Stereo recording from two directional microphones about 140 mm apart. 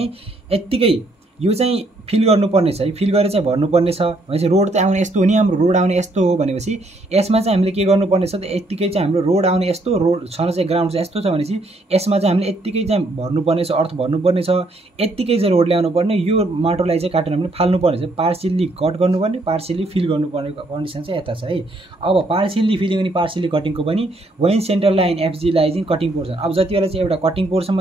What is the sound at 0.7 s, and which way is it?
Speech, 45° right (ahead or behind).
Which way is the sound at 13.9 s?
40° right (ahead or behind).